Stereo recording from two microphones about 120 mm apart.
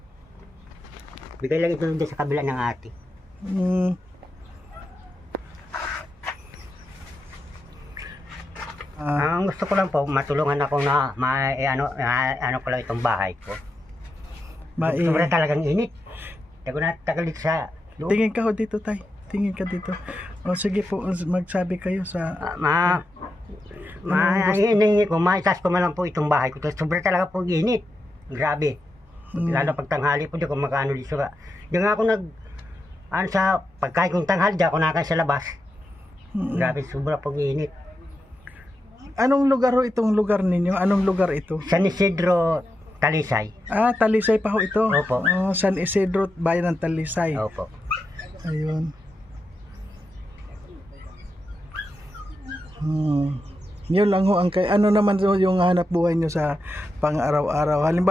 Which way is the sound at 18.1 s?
10° right (ahead or behind).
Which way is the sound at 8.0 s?
30° right (ahead or behind).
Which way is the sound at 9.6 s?
Centre (ahead or behind).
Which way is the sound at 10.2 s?
35° right (ahead or behind).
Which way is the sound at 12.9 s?
10° right (ahead or behind).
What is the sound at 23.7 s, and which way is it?
Speech, 15° right (ahead or behind).